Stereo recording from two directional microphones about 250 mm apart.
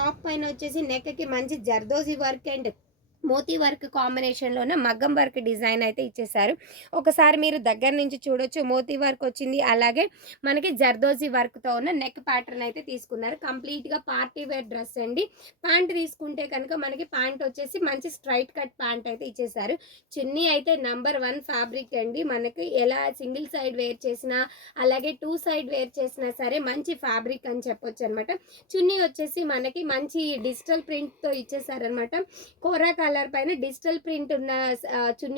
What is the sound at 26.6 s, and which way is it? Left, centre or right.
A woman's voice, right.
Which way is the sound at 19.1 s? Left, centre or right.
Right.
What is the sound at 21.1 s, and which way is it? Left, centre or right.
A woman's voice, right.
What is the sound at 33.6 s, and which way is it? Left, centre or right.
A woman's voice, centre.